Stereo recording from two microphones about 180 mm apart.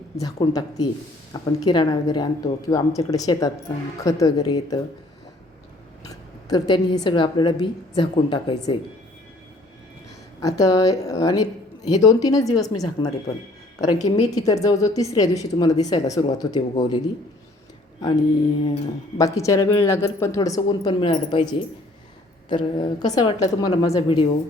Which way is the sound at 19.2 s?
15° left (ahead or behind).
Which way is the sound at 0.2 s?
20° left (ahead or behind).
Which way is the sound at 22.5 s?
25° left (ahead or behind).